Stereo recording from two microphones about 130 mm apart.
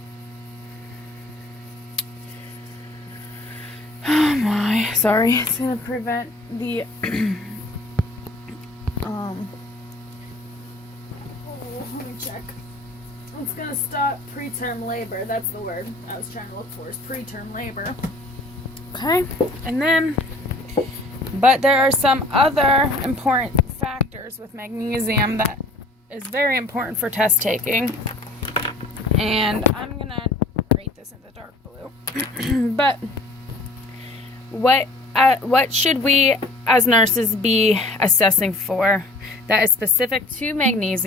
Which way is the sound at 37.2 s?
60° right (ahead or behind).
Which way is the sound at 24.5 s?
20° right (ahead or behind).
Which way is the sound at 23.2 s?
25° right (ahead or behind).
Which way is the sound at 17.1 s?
90° left.